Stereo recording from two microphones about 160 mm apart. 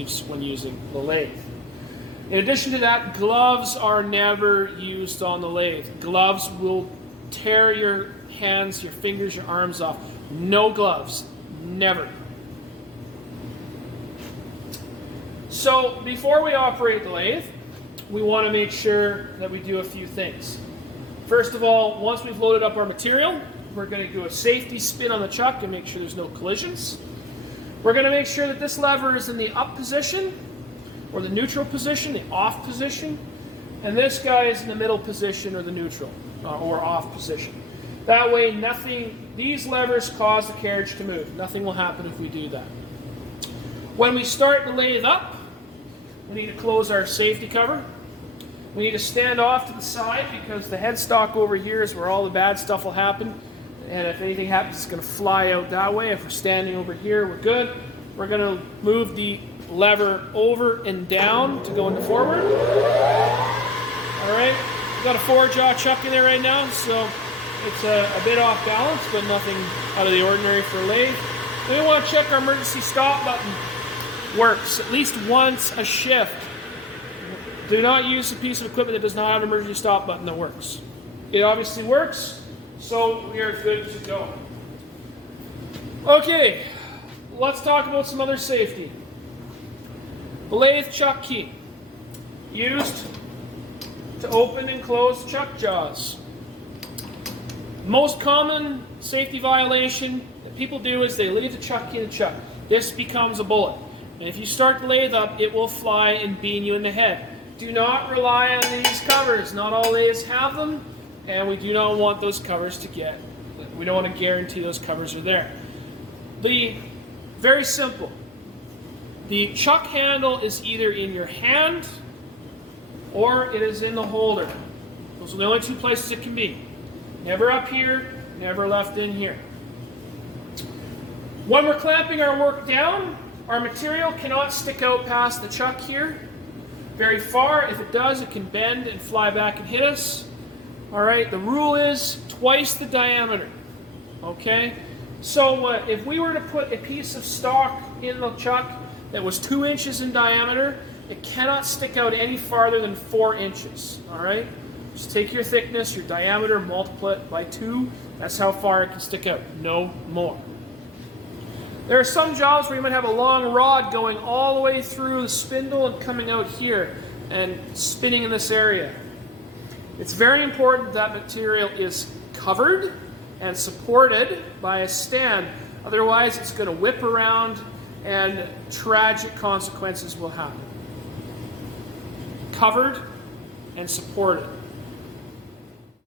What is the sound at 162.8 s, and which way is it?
A man's voice, 20° right (ahead or behind).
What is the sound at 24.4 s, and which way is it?
A man's voice, 20° right (ahead or behind).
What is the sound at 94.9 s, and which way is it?
Speech, 25° right (ahead or behind).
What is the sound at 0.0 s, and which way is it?
Speech, 35° right (ahead or behind).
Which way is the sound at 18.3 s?
30° right (ahead or behind).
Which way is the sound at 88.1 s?
40° right (ahead or behind).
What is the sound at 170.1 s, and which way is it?
A man's voice, 20° right (ahead or behind).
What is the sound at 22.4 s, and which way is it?
Speech, 35° right (ahead or behind).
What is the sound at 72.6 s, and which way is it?
A woman's voice, 20° left (ahead or behind).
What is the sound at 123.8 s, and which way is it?
Speech, 20° right (ahead or behind).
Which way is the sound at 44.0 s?
30° right (ahead or behind).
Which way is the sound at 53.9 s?
20° left (ahead or behind).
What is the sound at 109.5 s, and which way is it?
Speech, 25° right (ahead or behind).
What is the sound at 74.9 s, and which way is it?
A man's voice, 40° left (ahead or behind).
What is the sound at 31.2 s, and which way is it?
A man's voice, 30° right (ahead or behind).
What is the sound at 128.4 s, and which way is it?
Speech, 30° right (ahead or behind).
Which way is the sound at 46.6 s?
20° right (ahead or behind).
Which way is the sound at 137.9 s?
30° right (ahead or behind).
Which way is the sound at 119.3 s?
35° right (ahead or behind).